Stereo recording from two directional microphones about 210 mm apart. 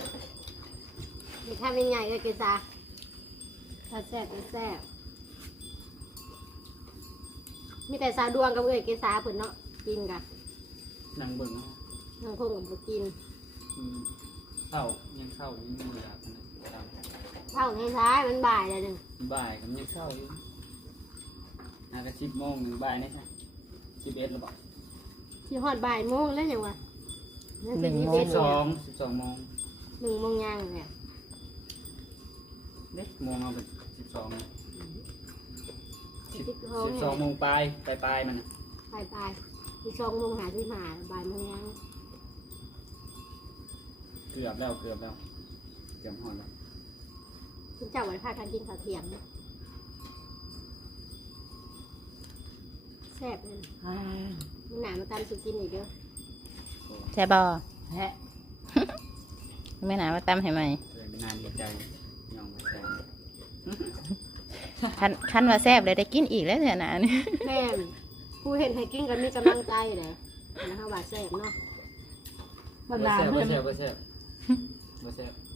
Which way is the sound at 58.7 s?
Centre (ahead or behind).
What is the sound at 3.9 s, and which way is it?
Speech, 15° right (ahead or behind).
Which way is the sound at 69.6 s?
20° left (ahead or behind).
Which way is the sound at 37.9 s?
30° left (ahead or behind).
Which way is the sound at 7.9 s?
Centre (ahead or behind).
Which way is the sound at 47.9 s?
Centre (ahead or behind).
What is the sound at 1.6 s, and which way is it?
Speech, 5° right (ahead or behind).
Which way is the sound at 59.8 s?
5° right (ahead or behind).